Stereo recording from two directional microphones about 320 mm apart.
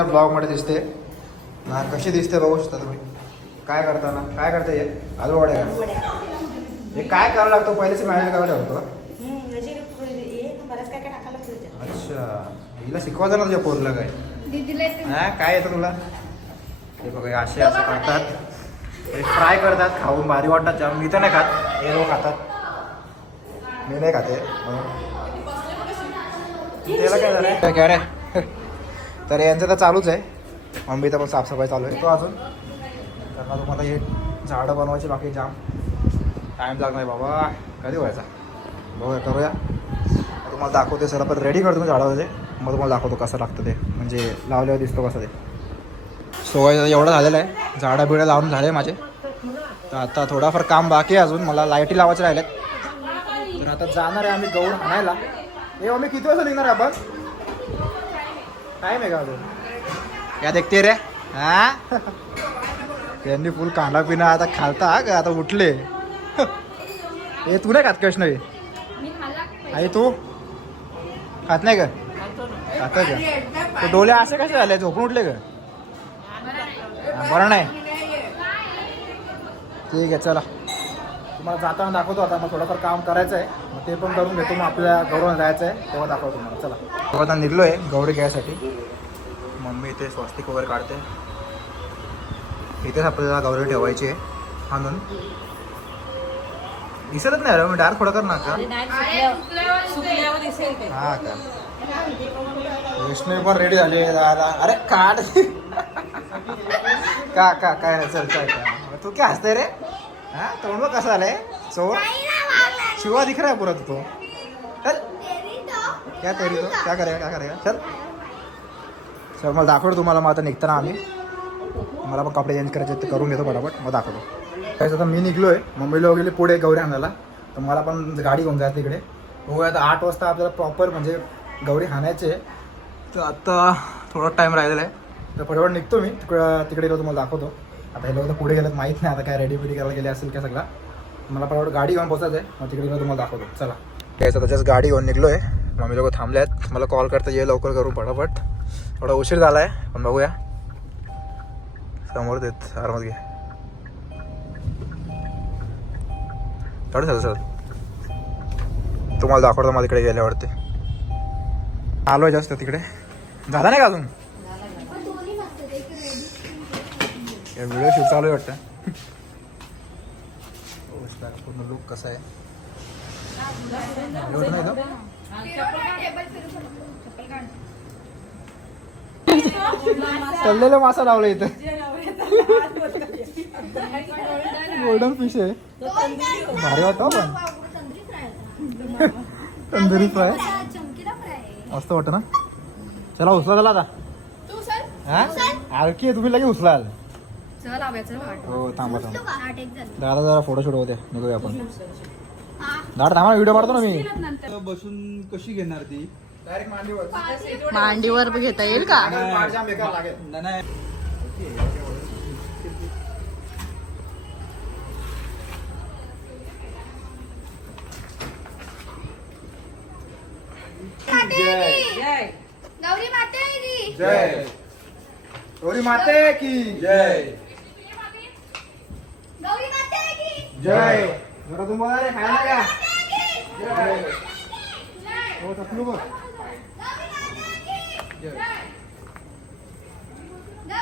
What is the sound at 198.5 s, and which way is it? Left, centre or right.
Speech, centre.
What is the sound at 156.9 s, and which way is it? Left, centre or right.
Speech, centre.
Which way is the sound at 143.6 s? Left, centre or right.
Centre.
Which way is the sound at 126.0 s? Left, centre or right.
Centre.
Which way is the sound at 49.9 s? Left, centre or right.
Centre.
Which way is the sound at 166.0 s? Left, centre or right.
Centre.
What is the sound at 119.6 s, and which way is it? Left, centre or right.
Speech, centre.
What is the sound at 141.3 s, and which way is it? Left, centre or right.
Speech, centre.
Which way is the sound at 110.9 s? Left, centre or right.
Centre.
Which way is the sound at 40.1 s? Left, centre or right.
Centre.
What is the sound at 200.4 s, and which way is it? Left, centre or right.
Speech, centre.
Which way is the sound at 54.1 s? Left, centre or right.
Centre.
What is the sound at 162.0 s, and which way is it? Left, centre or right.
Speech, centre.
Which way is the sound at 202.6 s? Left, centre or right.
Centre.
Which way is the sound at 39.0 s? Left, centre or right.
Centre.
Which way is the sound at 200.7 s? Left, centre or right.
Centre.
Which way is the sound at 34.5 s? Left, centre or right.
Centre.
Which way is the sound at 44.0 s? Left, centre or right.
Centre.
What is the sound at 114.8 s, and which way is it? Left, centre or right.
Speech, centre.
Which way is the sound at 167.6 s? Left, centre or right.
Centre.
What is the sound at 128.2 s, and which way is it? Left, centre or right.
Speech, centre.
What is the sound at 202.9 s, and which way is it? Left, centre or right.
Speech, centre.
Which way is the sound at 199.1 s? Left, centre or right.
Centre.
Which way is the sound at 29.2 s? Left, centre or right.
Centre.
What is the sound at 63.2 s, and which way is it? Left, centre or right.
A man's voice, centre.